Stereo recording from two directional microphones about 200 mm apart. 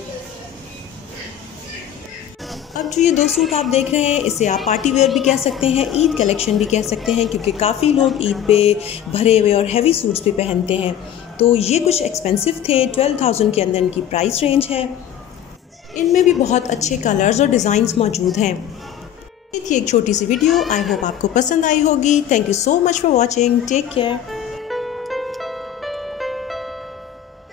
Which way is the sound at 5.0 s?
Centre (ahead or behind).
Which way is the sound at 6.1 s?
30° left (ahead or behind).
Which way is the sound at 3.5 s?
30° left (ahead or behind).